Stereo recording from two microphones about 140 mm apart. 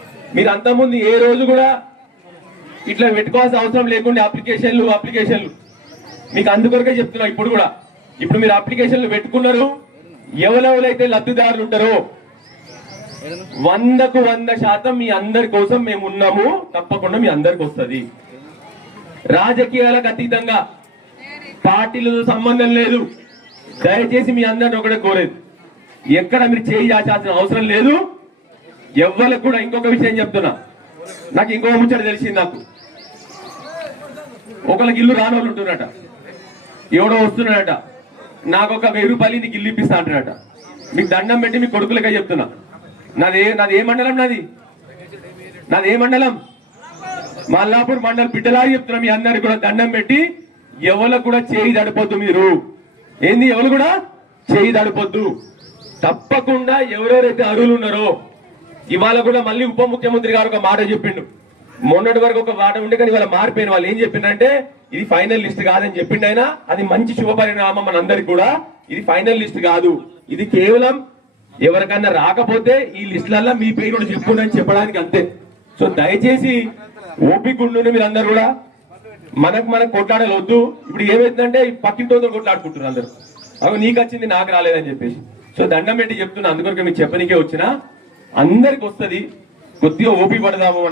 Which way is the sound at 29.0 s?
90° right.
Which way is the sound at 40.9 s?
90° right.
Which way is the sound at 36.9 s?
80° right.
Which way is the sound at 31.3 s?
90° right.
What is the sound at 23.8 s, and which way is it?
Speech, 90° right.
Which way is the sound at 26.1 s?
90° right.